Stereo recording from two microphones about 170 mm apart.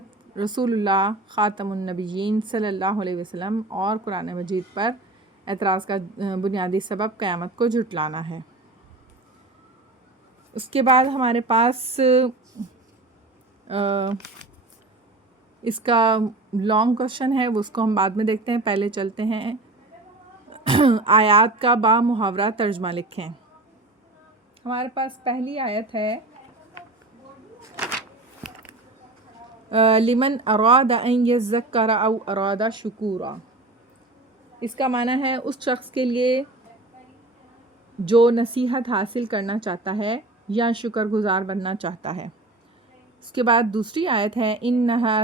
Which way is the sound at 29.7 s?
35° right (ahead or behind).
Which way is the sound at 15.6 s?
30° right (ahead or behind).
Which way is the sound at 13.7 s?
35° right (ahead or behind).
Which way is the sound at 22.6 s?
30° right (ahead or behind).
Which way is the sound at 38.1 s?
30° right (ahead or behind).